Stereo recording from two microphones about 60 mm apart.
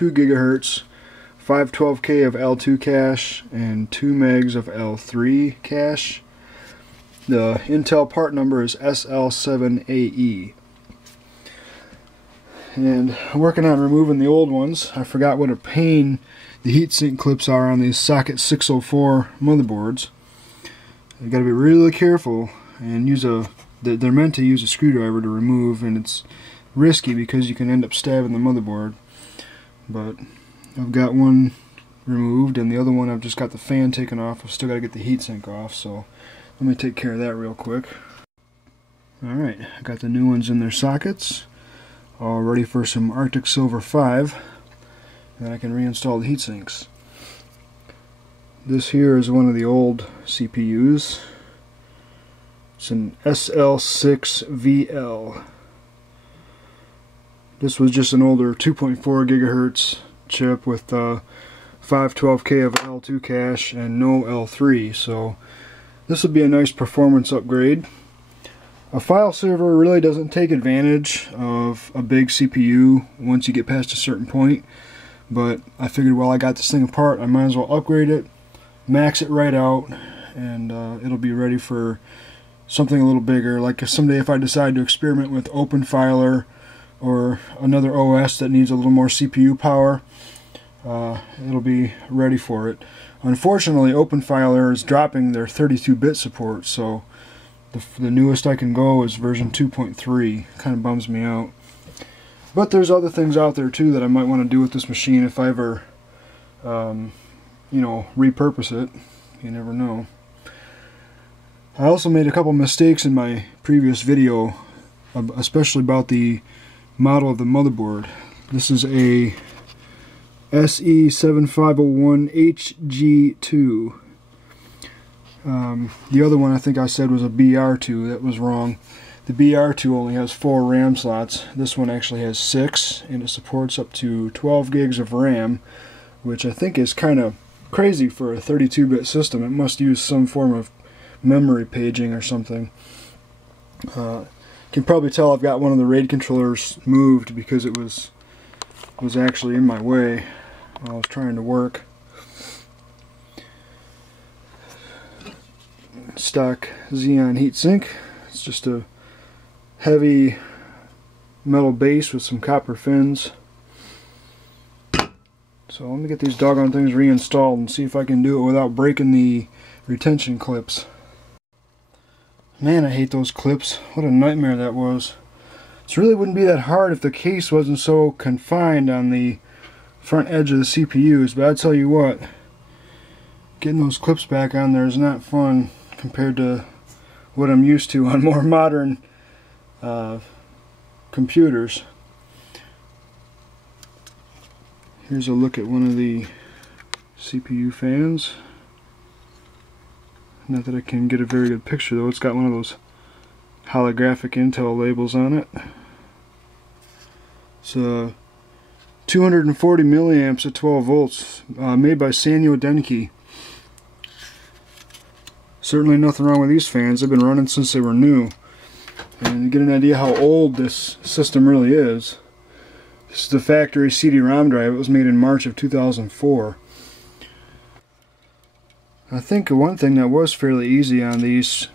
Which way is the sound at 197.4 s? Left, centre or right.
Centre.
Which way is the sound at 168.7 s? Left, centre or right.
Centre.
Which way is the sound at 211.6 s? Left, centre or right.
Right.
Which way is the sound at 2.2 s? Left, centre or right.
Centre.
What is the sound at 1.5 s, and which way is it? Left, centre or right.
Speech, right.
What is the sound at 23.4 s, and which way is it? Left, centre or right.
Speech, centre.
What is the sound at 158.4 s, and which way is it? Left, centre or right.
Speech, right.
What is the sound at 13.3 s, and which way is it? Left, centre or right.
Speech, centre.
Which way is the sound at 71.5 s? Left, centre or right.
Centre.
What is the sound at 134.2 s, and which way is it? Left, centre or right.
Speech, right.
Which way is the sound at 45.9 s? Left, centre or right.
Centre.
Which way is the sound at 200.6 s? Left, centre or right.
Centre.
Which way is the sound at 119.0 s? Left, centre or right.
Right.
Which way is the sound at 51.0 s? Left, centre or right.
Right.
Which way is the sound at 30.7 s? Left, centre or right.
Centre.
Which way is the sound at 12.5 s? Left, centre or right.
Right.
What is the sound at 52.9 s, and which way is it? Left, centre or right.
Speech, right.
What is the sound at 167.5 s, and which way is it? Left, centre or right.
Speech, right.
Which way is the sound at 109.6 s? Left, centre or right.
Right.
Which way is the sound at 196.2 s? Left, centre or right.
Centre.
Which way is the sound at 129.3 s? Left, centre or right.
Right.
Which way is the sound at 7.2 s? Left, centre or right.
Centre.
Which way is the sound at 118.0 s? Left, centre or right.
Right.